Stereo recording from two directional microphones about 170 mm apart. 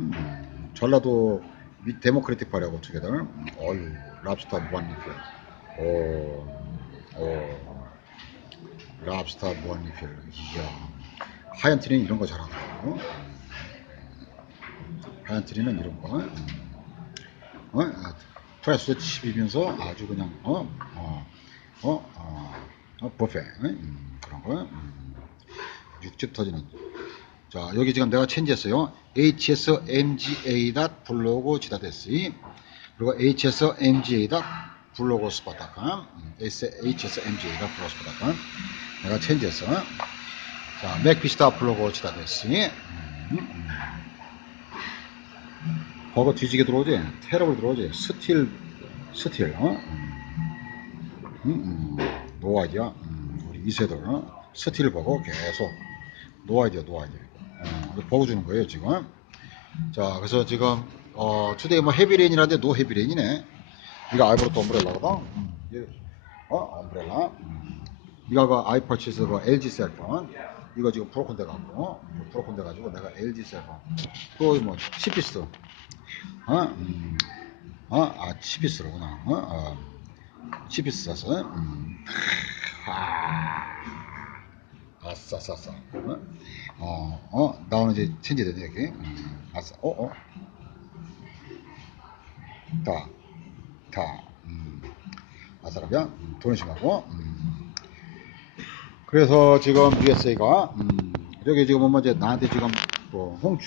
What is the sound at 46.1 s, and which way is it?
Speech, centre (ahead or behind).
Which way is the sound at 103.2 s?
Centre (ahead or behind).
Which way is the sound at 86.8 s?
5° right (ahead or behind).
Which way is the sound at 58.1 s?
Centre (ahead or behind).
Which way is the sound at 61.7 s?
Centre (ahead or behind).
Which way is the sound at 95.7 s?
5° right (ahead or behind).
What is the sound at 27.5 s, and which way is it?
Speech, 5° right (ahead or behind).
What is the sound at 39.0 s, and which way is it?
Speech, 15° right (ahead or behind).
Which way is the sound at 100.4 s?
20° left (ahead or behind).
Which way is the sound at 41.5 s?
Centre (ahead or behind).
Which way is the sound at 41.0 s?
5° right (ahead or behind).